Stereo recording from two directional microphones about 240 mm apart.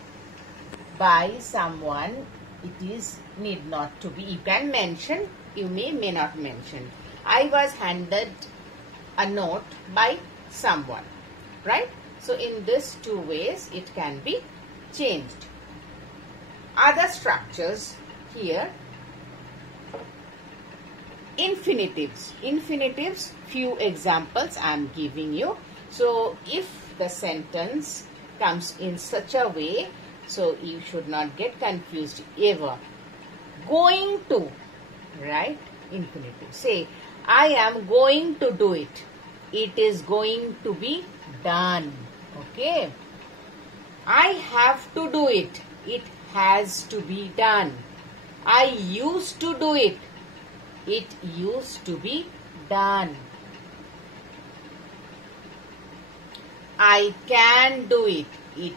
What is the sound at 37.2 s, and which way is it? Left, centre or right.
A woman's voice, right.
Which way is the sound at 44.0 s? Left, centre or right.
Right.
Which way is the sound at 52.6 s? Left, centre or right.
Centre.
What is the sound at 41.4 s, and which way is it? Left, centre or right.
Speech, centre.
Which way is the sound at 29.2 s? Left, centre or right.
Right.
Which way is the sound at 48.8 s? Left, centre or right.
Right.